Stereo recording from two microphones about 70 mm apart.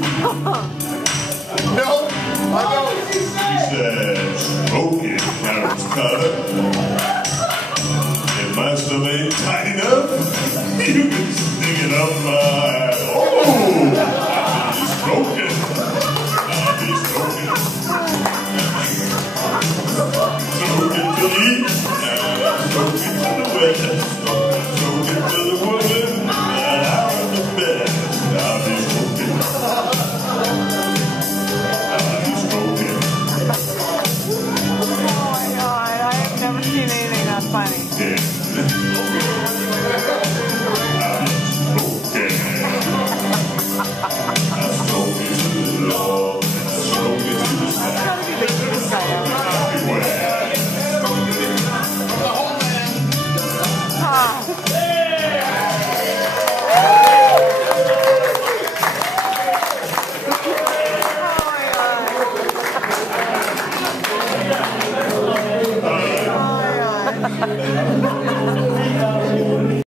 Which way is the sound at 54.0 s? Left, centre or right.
Left.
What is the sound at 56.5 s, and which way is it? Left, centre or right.
Music, left.